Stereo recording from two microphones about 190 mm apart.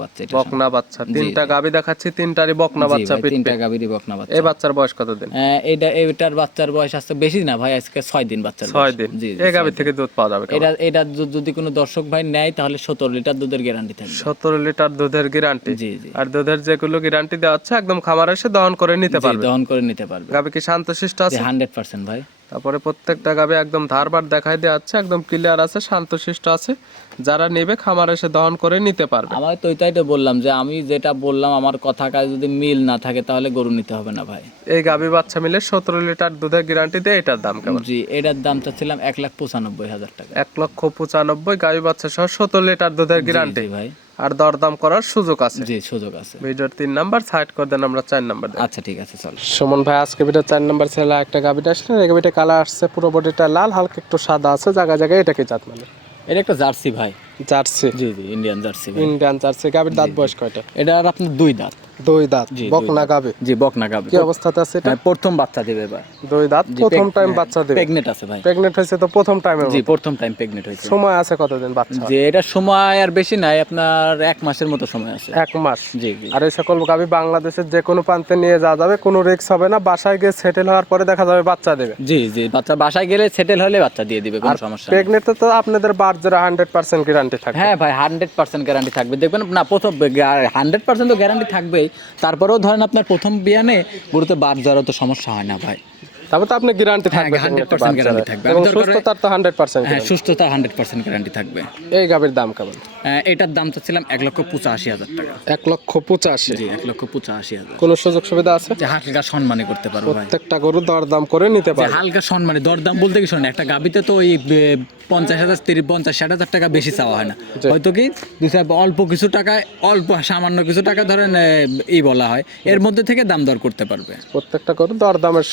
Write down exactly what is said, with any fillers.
বাচ্চা, বকনা বাচ্চা। তিনটা গাবি দেখাচ্ছি, তিনটারই বকনা বাচ্চা। তিনটা গাবিরই বকনা বাচ্চা। এই বাচ্চার বয়স কত দিন? এটা এটার বাচ্চার বয়স আছে বেশি না ভাই, আজকে ছয় দিন বাচ্চার। ছয় দিন। জি। এই গাবি থেকে দুধ পাওয়া যাবে? এটা এটা যদি কোনো দর্শক ভাই নেয় তাহলে সতেরো লিটার দুধের গ্যারান্টি থাকবে। সতেরো লিটার দুধের গ্যারান্টি। জি জি। আর দুধের যেগুলো গ্যারান্টি দেওয়া হচ্ছে একদম খামারে এসে দহন করে নিতে পারবে। দহন করে নিতে পারবে। গাবি কি শান্তশিষ্ট আছে? একশো পার্সেন্ট ভাই। তারপরে প্রত্যেকটা গাবি একদম ধারবার দেখাই দেওয়া আছে, একদম ক্লিয়ার আছে, শান্তশিষ্ট আছে। যারা নেবে খামারে এসে দহন করে নিতে পারবে। আমি তো এটাই তো বললাম যে আমি যেটা বললাম আমার কথা কাজ যদি মিল না থাকে তাহলে গরু নিতে হবে না ভাই। এই গাবি বাচ্চা মিলে সতেরো লিটার দুধের গ্যারান্টি দেয়। এটার দাম কেমন? জি, এটার দাম চাচ্ছিলাম এক লাখ পঁচানব্বই হাজার টাকা। এক লক্ষ পঁচানব্বই গাবি বাচ্চা সহ সতেরো লিটার দুধের গ্যারান্টি ভাই। আর দরদাম করার সুযোগ আছে? জি, সুযোগ আছে। ভিডিওর তিন নাম্বার সাইড করে দেন, আমরা চার নাম্বার দেব। আচ্ছা ঠিক আছে, চল। সুমন ভাই আজকে ভিডিও চার নাম্বার ছেলে একটা গাবিটা আসলে, এই গাবিটা কালার আসছে, পুরো বডিটা লাল, হালকা একটু সাদা আছে জায়গা জায়গায়। এটা কি জাত মানে? এটা একটা জার্সি ভাই। জার্সি? জি জি, ইন্ডিয়ান জার্সি। Indian jersey. গাবির দাঁত বয়স কয়টা? এটা আর আপনার দুই দাঁত। দুই দাঁত। বকনা গাবি? জি, বকনা গাবি। কি অবস্থাতে আছে এটা? প্রথম বাচ্চা দেবে ভাই। দুই দাঁত, প্রথম টাইম বাচ্চা দেবে। প্রেগন্যান্ট আছে ভাই? প্রেগন্যান্ট হইছে তো প্রথম টাইমে? জি, প্রথম টাইম প্রেগন্যান্ট হইছে। সময় আছে কতদিন বাচ্চা? জি, এটা সময় আর বেশি নাই, আপনার এক মাসের মতো সময় আছে। এক মাস? জি জি। আর এই সকল গাবি বাংলাদেশের যে কোনো প্রান্তে নিয়ে যাওয়া যাবে, কোনো রিস্ক হবে না। বাসায় গিয়ে সেটেল হওয়ার পরে দেখা যাবে বাচ্চা দেবে? জি জি, বাচ্চা বাসায় গেলে সেটেল হলে বাচ্চা দিয়ে দিবে, কোনো সমস্যা নেই। প্রেগন্যান্টে তো আপনাদের বার্জার একশো পার্সেন্ট গ্যারান্টি থাকবে? হ্যাঁ ভাই, একশো পার্সেন্ট গ্যারান্টি থাকবে। দেখবেন না, প্রথম একশো পার্সেন্ট তো গ্যারান্টি থাকবেই, তারপরেও ধরেন আপনার প্রথম বিয়ানে গরুতে বাদ যাওয়ার তো সমস্যা হয় না ভাই। তারপর তো আপনি গ্যারান্টি থাকবে? একশো পার্সেন্ট গ্যারান্টি থাকবে। এবং সুস্থতার তো একশো পার্সেন্ট? হ্যাঁ, সুস্থতা একশো পার্সেন্ট গ্যারান্টি থাকবে। এই গাবির দাম কেমন? এটার দাম চাচ্ছিলাম এক লক্ষ পঁচাশি হাজার টাকা। এক লক্ষ পঁচাশি? জি, এক লক্ষ পঁচাশি হাজার। কোনো সুযোগ সুবিধা আছে? হালকা সম্মানী করতে পারবো ভাই। প্রত্যেকটা গরু দরদাম করে নিতে পারবে? হালকা সম্মানী। দরদাম বলতে কি শোনেন, একটা গাবিতে তো ওই পঞ্চাশ হাজার তিরিশ পঞ্চাশ ষাট হাজার টাকা বেশি চাওয়া হয় না, হয়তো কি অল্প কিছু টাকায়, অল্প সামান্য কিছু টাকা ধরেন এই বলা হয়, এর মধ্যে থেকে দাম দর করতে পারবে। প্রত্যেকটা গরু দরদামের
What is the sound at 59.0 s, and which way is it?
Speech, 40° right (ahead or behind).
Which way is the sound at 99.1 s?
20° right (ahead or behind).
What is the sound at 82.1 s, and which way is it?
Speech, 30° left (ahead or behind).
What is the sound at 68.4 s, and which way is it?
Speech, 15° right (ahead or behind).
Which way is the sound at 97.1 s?
60° left (ahead or behind).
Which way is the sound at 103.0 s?
70° left (ahead or behind).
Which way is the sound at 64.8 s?
15° left (ahead or behind).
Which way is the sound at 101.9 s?
25° right (ahead or behind).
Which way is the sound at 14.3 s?
15° right (ahead or behind).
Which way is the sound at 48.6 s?
35° left (ahead or behind).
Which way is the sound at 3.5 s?
40° left (ahead or behind).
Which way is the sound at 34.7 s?
15° right (ahead or behind).